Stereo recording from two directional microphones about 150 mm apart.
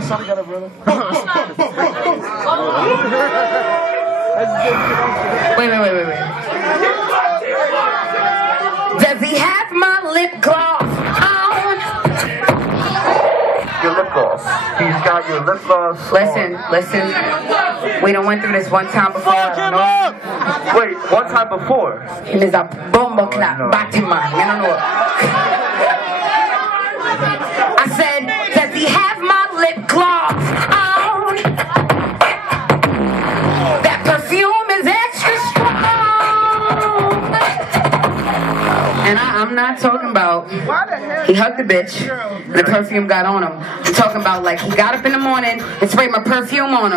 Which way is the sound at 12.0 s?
5° right (ahead or behind).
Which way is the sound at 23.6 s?
10° right (ahead or behind).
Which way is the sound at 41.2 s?
Centre (ahead or behind).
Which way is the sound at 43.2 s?
25° right (ahead or behind).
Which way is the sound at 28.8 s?
Centre (ahead or behind).